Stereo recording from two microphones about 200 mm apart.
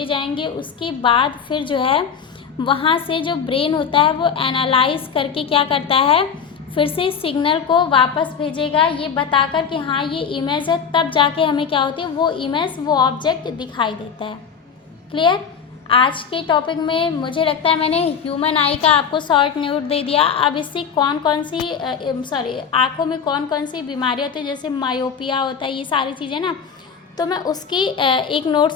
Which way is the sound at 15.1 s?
25° left (ahead or behind).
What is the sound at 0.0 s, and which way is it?
A woman's voice, 25° left (ahead or behind).